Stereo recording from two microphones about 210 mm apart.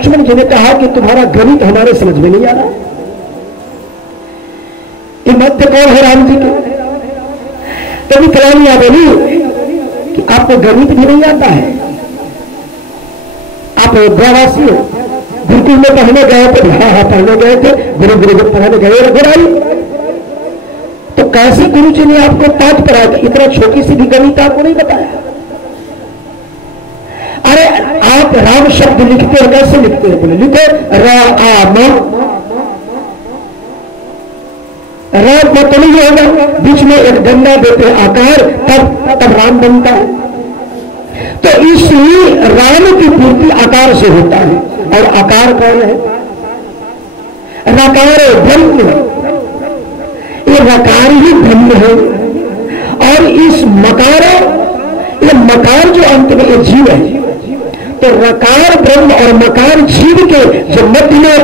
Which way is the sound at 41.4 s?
45° right (ahead or behind).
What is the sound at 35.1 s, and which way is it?
A man's voice, 45° right (ahead or behind).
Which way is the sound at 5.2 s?
40° right (ahead or behind).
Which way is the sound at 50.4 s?
45° right (ahead or behind).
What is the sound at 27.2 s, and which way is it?
A man's voice, 45° right (ahead or behind).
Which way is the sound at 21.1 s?
45° right (ahead or behind).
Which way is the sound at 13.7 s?
45° right (ahead or behind).